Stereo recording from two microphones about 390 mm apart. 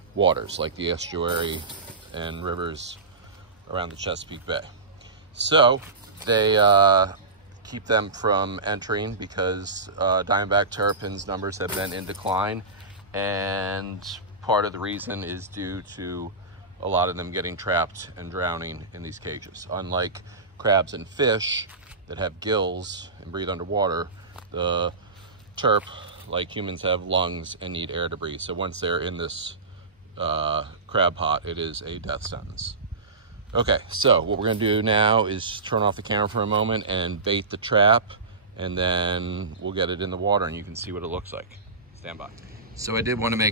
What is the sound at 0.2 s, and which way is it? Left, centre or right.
Speech, centre.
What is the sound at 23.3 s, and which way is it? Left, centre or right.
Speech, centre.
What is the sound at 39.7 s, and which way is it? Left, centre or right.
Speech, centre.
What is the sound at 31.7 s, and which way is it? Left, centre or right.
Speech, right.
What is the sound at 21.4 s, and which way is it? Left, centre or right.
Speech, right.